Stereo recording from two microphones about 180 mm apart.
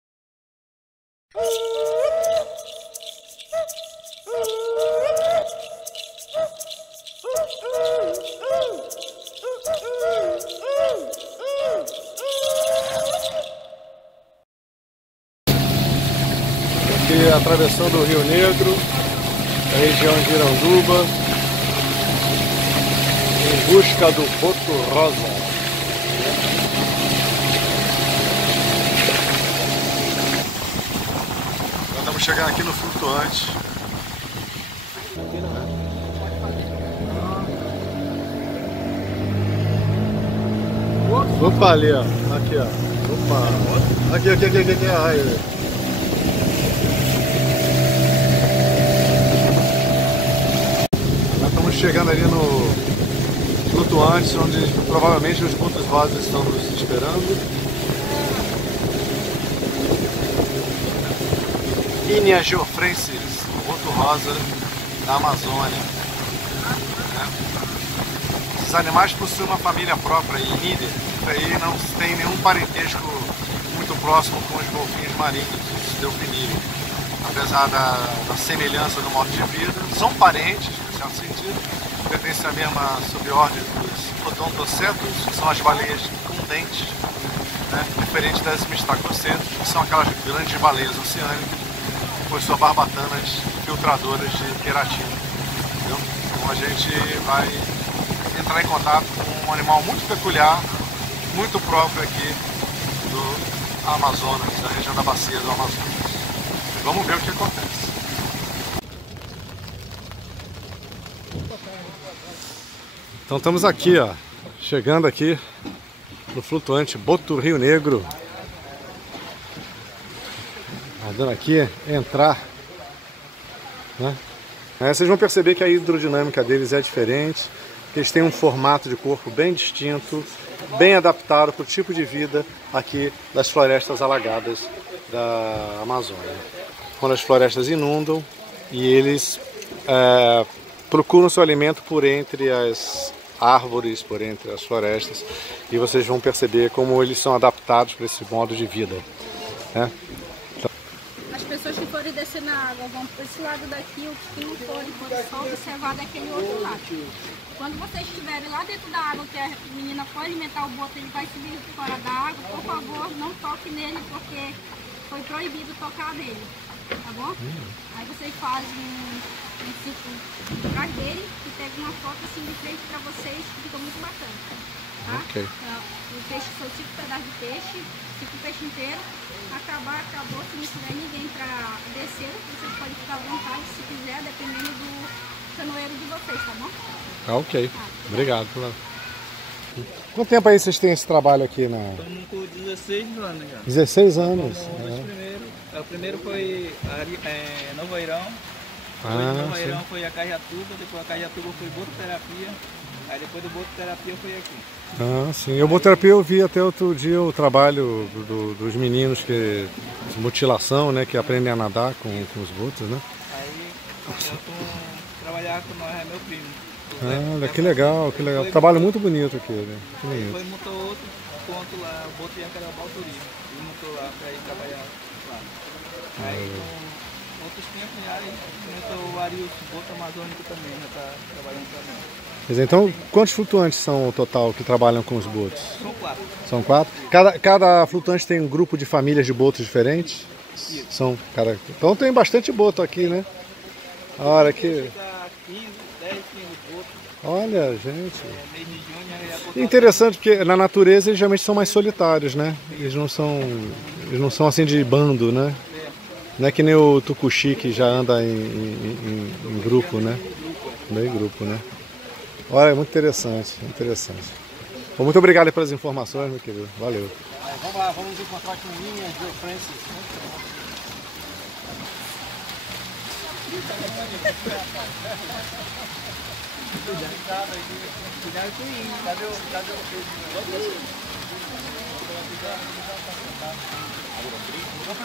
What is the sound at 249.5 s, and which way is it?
Speech, 5° right (ahead or behind).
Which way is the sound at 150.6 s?
10° left (ahead or behind).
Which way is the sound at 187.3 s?
Centre (ahead or behind).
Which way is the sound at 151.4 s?
10° right (ahead or behind).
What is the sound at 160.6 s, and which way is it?
Speech, 5° right (ahead or behind).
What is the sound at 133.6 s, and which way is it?
Speech, 10° right (ahead or behind).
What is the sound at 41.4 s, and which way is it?
Speech, centre (ahead or behind).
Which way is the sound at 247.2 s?
5° right (ahead or behind).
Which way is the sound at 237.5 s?
10° right (ahead or behind).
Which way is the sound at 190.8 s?
25° right (ahead or behind).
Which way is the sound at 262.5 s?
15° right (ahead or behind).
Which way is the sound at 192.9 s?
10° left (ahead or behind).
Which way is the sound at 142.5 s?
Centre (ahead or behind).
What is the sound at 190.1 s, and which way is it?
Speech, 10° right (ahead or behind).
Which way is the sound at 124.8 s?
15° right (ahead or behind).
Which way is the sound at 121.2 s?
25° right (ahead or behind).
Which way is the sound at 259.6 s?
5° right (ahead or behind).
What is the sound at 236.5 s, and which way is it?
Speech, 5° right (ahead or behind).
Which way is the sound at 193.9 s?
20° right (ahead or behind).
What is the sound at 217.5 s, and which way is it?
Speech, 15° right (ahead or behind).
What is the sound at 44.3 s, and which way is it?
Speech, 5° left (ahead or behind).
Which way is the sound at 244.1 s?
10° right (ahead or behind).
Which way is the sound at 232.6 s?
10° right (ahead or behind).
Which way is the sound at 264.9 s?
15° right (ahead or behind).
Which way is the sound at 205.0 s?
10° right (ahead or behind).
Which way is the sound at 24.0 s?
10° left (ahead or behind).